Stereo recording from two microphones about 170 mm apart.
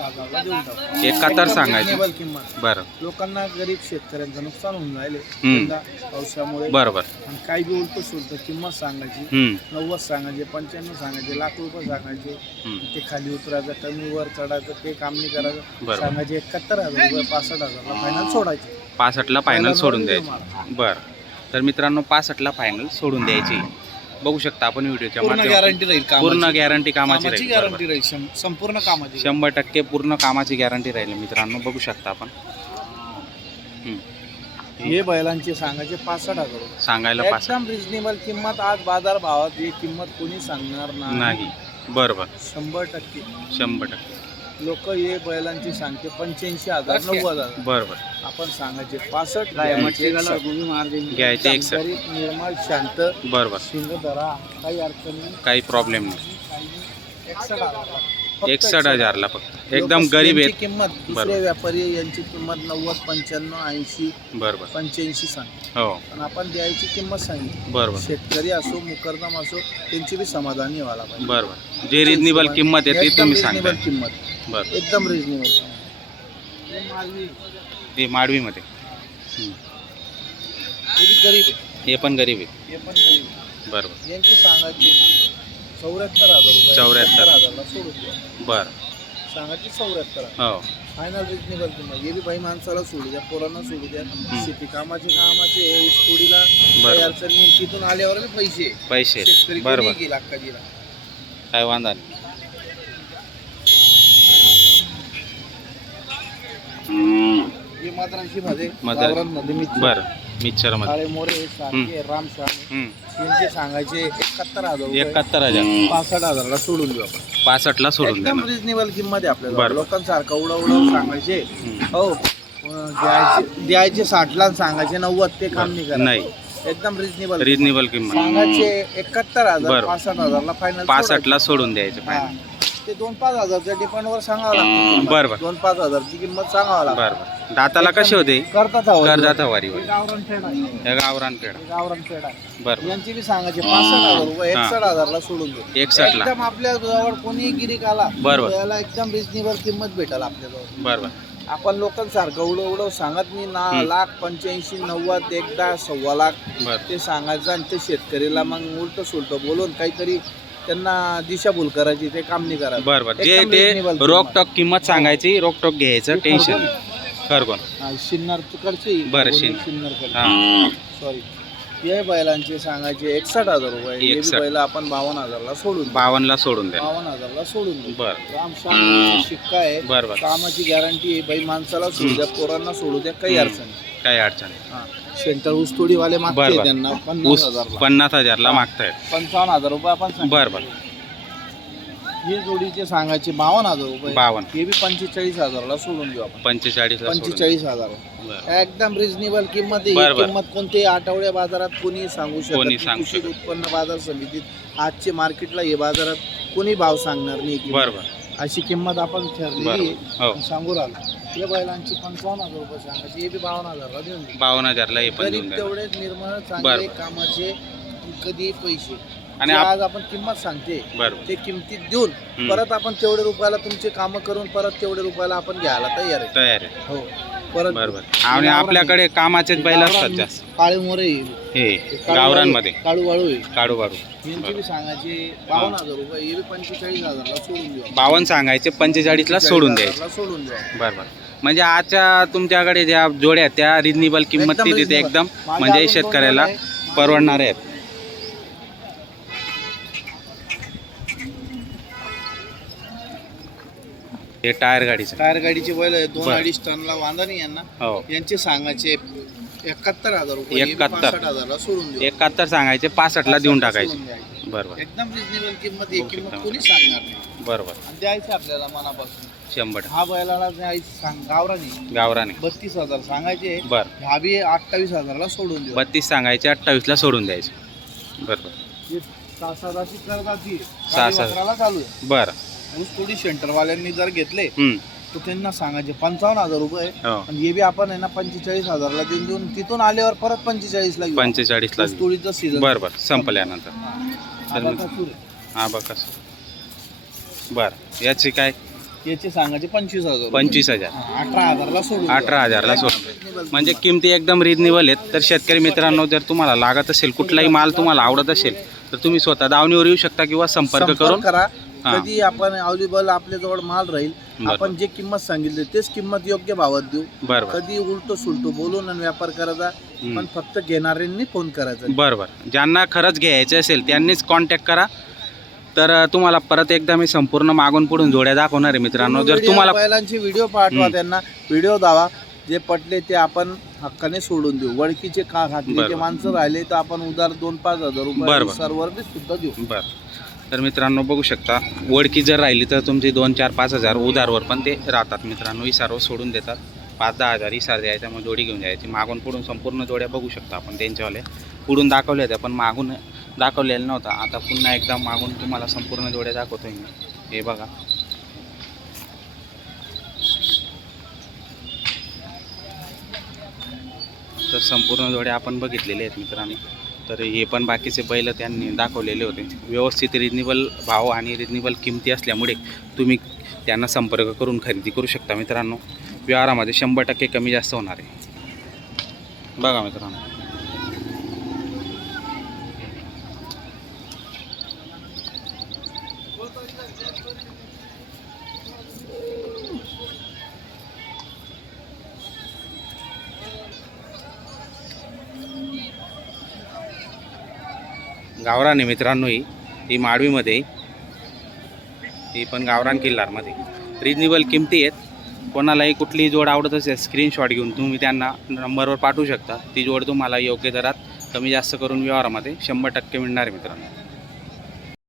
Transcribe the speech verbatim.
एकाहत्तर सांगायचे. बरं. लोकांना गरीब शेतकऱ्यांचं नुकसान होऊन राहिले पावसामुळे. बरोबर. काही बी उलट सुलट किंमत सांगायची, नव्वद सांगायचे, पंच्याण्णव सांगायचे, लाख रुपये सांगायचे. ते खाली उतरायचं, कमी वर चढायचं, ते काम नाही करायचं. सांगायचे एकाहत्तर हजार रुपये, पासष्ट हजारला फायनल सोडायचे. पासष्टला फायनल सोडून द्यायचे. बरं. तर मित्रांनो पासष्टला फायनल सोडून द्यायची. बघू शकता आपण व्हिडिओच्या माध्यमातून गॅरंटी राहील, पूर्ण गॅरंटी कामाची गॅरंटी राहील, संपूर्ण कामाची शंभर टक्के पूर्ण कामाची गॅरंटी राहील. मित्रांनो बघू शकता आपण हे बैलांचे सांगायचे पासष्ट हजार सांगायला एकदम रिजनेबल किंमत. आज बाजार भावात ही किंमत कोणी सांगणार नाही. बरोबर. शंभर टक्के शंभर टक्के लोक हे बैलांची सांगते पंच्याऐंशी हजार नव्वद हजार. बरोबर. आपण सांगायचे पासष्ट घ्यायचे एकसष्ट. निर्मळ शांत. बरोबर. शिंग धरा, काही अडचणी, काही प्रॉब्लेम नाही. एकसष्ट हजारला फक्त एकदम गरीब आहे किंमत. दुसरे व्यापारी यांची किंमत नव्वद, पंच्याण्णव, ऐंशी, बरोबर, पंच्याऐंशी सांग. हो. पण आपण द्यायची किंमत सांगितली. बरोबर. शेतकरी असो मुकरदम असो त्यांची बी समाधानी व्हायला पाहिजे. बरोबर. जे रिजनेबल किंमत आहे ते तुम्ही सांगा. किंमत बरं एकदम रिजनेबल. हे माडवी मध्ये गरीब, हे पण गरीब आहे. हे पण गरीब. बरोबर. यांची सांगायची चौऱ्याहत्तर हजार. चौऱ्याहत्तर हजारला सोडून द्या. बरं. सांगायची चौऱ्याहत्तर. हो. फायनल रिजनेबल किंमत. हे बी बाई माणसाला सोडू द्या, पोरांना सोडू द्या. शेती कामाचे कामाचे ऊसतोडीला काही अडचण नाही. तिथून आल्यावर बी पैसे पैसे शेतकरी बरोबर गेला कधीला काय वांधा नाही. मद्रांशी मध्ये मध्ये बरं मिक्सर मध्ये मोरे सारखे रामशान यांचे सांगायचे एकाहत्तर हजार. एकाहत्तर हजार पासष्ट हजारला सोडून देऊ आपण. पासष्टला सोडून एकदम रिजनेबल किंमत आहे आपल्याला. लोकांसारखं उडा उडव सांगायचे. हो. द्यायचे द्यायचे साठला सांगायचे नव्वद. ते काम नाही करत. नाही. एकदम रिजनेबल रिजनेबल किंमत सांगायचे एकाहत्तर हजार. पासष्ट हजारला फायनल पासष्टला सोडून द्यायचे. फायनल ते दोन पाच हजारच्या डिपेंडवर सांगावं लागतं. बरोबर. दोन पाच हजारची किंमत सांगावं लागतं. बरोबर. दाताला कसे होते? करतात करदाता वारी. गावरान पेड आहे. गावरान पेड गावरान पेड आहे. बरोबर. यांची बी सांगायचे पासष्ट हजार रुपये. एकसष्ट हजारला सोडून दे. एकसष्ट ला एकदम आपल्या जवळ कोणी गिरीक आला. बरोबर. याला एकदम रिजनेबल किंमत भेटेल आपल्याजवळ. बरोबर. आपण लोकांसारखं उडव उडव सांगत नाही ना. लाख पंच्याऐंशी नव्वद एकदा सव्वा लाख ते सांगायचं आणि ते शेतकरीला मग उलट सुलट बोलून काहीतरी त्यांना दिशाभूल करायची. ते काम नाही करायचं. बरोबर. जे ते रोकटोक किंमत सांगायची, रोकटोक घ्यायचं. टेन्शन खरगोन शिन्नर तिकडची. बरं. शिन्नर सॉरी. हे बैलांचे सांगायचे एकसष्ट हजार रुपये. बैल आपण बावन्न हजारला सोडून बावन्नला सोडून द्या. बावन्न हजारला सोडून द्या. बरं. रामशान शिक्का आहे. बरोबर. कामाची गॅरंटी आहे. बाई माणसाला सोडू द्या, पोरांना सोडू द्या, काही अडचण काही अडचण. हा. सेंटर ऊसतोडीवाले मागते त्यांना पन्नास हजारला. पन्नास हजारला मागतायत. पंचावन्न हजार रुपये आपण. बरोबर. हे जोडीचे सांगायचे बावन्न हजार रुपये. बावन्न. हे बी पंचेचाळीस हजारला सोडून देऊ आपण. पंचेचाळीस पंचेचाळीस हजार एकदम रिजनेबल किंमत आहे. किंमत कोणते आठवड्या बाजारात कोणी सांगू शकत. कृषी उत्पन्न बाजार समितीत आजचे मार्केटला हे बाजारात कोणी भाव सांगणार नाही. बरोबर. अशी किंमत आपण ठरली सांगू राहिलो. हे बैलांची पंचावन्न हजार रुपये सांगायचे. हे बी बावन्न हजारला देऊन. बावन्न हजारला हे पण तेवढेच निर्मळ चांगले कामाचे कधी पैसे आणि आज आपण किंमत सांगते ते किमतीत देऊन परत आपण तेवढे रुपयाला तुमचे काम करून परत तेवढे रुपयाला आपण घ्यायला तयार आहे तयार आहे हो परत बरोबर आणि आपल्याकडे कामाचेच बैल असतात जास्त काळू मोरे हे गावरांमध्ये काळू वाळू काळू वाळू यांची बी सांगायचे बावन्न हजार रुपये हे बी पंचेचाळीस हजारला सोडून द्या बावन्न सांगायचे पंचेचाळीसला सोडून द्यायचे सोडून द्या बरोबर म्हणजे आजच्या तुमच्याकडे ज्या जोड्या त्या रिजनेबल किंमत तिथे एकदम म्हणजे शेतकऱ्याला परवडणार आहेत हे टायर गाडीचे टायर गाडीचे बैल आहे दोन अडीच टनला वांधा नाही यांना हो यांचे सांगायचे एकाहत्तर हजार रुपये एकाहत्तर हजारला सोडून देऊ एकाहत्तर सांगायचे पासष्टला देऊन टाकायचे बरोबर एकदम रिजनेबल किंमत एक किंमत कोणी सांगणार नाही बरोबर द्यायचं आपल्याला मनापासून शंभर हा बैलाला गावरानी गावरानी बत्तीस हजार सांगायचे बरं हा बी अठ्ठावीस हजारला सोडून देऊ बत्तीस सांगायचे अठ्ठावीसला सोडून द्यायचे बरोबर सहा हजारची करदाची सहा हजाराला चालू आहे बरं थोडी सेंटरवाल्यांनी जर घेतले तर त्यांना सांगायचे पंचावन्न हजार रुपये आणि हे बी आपण आहे ना पंचेचाळीस हजारला देऊन देऊन तिथून आल्यावर परत पंचेचाळीस ला पंचेचाळीस ला थोडीचं सीझन बरोबर संपल्यानंतर हा बघा बरं याची काय याचे सांगायचे पंचवीस हजार पंचवीस हजार अठरा हजारला सोडून अठरा हजारला सोडून म्हणजे किमती एकदम रिजनेबल आहेत तर शेतकरी मित्रांनो जर तुम्हाला लागत असेल कुठलाही माल तुम्हाला आवडत असेल तर तुम्ही स्वतः दावणीवर येऊ शकता किंवा संपर्क करून करा कधी आपण अवेलेबल आपल्या जवळ माल राहील आपण जे किंमत सांगितली तेच किंमत योग्य भावात देऊ कधी उलटो सुलटो बोलून आणि व्यापार करायचा पण फक्त घेणाऱ्यांनी फोन करायचा बरोबर ज्यांना खरंच घ्यायचे असेल त्यांनीच कॉन्टॅक्ट करा तर तुम्हाला परत एकदा मी संपूर्ण मागून पुढून जोड्या दाखवणार आहे मित्रांनो जर तुम्हाला बैलांचे व्हिडिओ पाठवा त्यांना व्हिडिओ दावा जे पटले ते आपण हक्काने सोडून देऊ वळखीचे का घातलेले माणसं राहिले तर आपण उधार दोन पाच हजार रुपये सर्व्हर बी सुद्धा देऊ बरं तर मित्रांनो बघू शकता वडकी जर राहिली तर तुमचे दोन चार पाच हजार उधारवर पण ते राहतात मित्रांनो इसारवर सोडून देतात पाच दहा हजार इसार द्यायचा मग जोडी घेऊन जायची मागून पुढून संपूर्ण जोड्या बघू शकता आपण त्यांच्यावाल्या पुढून दाखवल्या होत्या पण मागून दाखवलेलं नव्हता आता पुन्हा एकदा मागून तुम्हाला संपूर्ण जोड्या दाखवतोय मी हे बघा तर संपूर्ण जोड्या आपण बघितलेले आहेत मित्रांनो तर हे पण बाकीचे बैल त्यांनी दाखवलेले होते व्यवस्थित रिजनेबल भाव आणि रिजनेबल किमती असल्यामुळे तुम्ही त्यांना संपर्क करून खरेदी करू शकता मित्रांनो व्यवहारामध्ये शंभर टक्के कमी जास्त होणार आहे बघा मित्रांनो गावरान आहे मित्रांनो ही ही माडवीमध्ये ही पण गावरान किल्लारमध्ये रिजनेबल किमती आहेत कोणालाही कुठलीही जोड आवडत असेल स्क्रीनशॉट घेऊन तुम्ही त्यांना नंबरवर पाठवू शकता ती जोड तुम्हाला योग्य दरात कमी जास्त करून व्यवहारामध्ये शंभर टक्के मिळणार आहे मित्रांनो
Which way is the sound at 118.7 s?
20° left (ahead or behind).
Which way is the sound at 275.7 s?
5° left (ahead or behind).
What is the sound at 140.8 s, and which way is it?
Speech, 5° left (ahead or behind).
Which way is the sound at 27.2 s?
60° left (ahead or behind).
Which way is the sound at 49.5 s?
5° right (ahead or behind).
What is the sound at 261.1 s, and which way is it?
Speech, 70° left (ahead or behind).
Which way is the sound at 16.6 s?
25° left (ahead or behind).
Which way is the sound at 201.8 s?
10° left (ahead or behind).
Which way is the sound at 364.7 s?
10° right (ahead or behind).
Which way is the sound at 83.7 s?
Centre (ahead or behind).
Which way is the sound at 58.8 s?
5° right (ahead or behind).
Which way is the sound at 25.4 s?
55° left (ahead or behind).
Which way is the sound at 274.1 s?
90° left.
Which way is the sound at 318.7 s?
15° left (ahead or behind).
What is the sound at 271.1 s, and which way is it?
Speech, 55° left (ahead or behind).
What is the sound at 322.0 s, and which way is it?
Speech, 5° left (ahead or behind).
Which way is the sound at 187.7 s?
5° left (ahead or behind).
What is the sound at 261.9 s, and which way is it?
Speech, 5° left (ahead or behind).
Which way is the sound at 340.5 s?
15° left (ahead or behind).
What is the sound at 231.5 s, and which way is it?
Speech, 15° left (ahead or behind).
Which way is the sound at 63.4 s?
20° left (ahead or behind).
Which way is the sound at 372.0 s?
Centre (ahead or behind).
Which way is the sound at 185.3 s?
35° right (ahead or behind).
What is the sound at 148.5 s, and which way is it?
Speech, 25° right (ahead or behind).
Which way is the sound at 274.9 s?
60° left (ahead or behind).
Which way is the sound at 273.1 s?
70° left (ahead or behind).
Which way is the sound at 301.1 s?
70° left (ahead or behind).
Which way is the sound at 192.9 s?
15° right (ahead or behind).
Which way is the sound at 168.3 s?
30° right (ahead or behind).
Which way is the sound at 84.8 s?
55° left (ahead or behind).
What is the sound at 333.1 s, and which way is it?
Speech, 15° left (ahead or behind).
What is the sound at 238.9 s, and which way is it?
Speech, 10° right (ahead or behind).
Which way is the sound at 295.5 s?
10° left (ahead or behind).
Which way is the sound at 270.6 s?
80° left.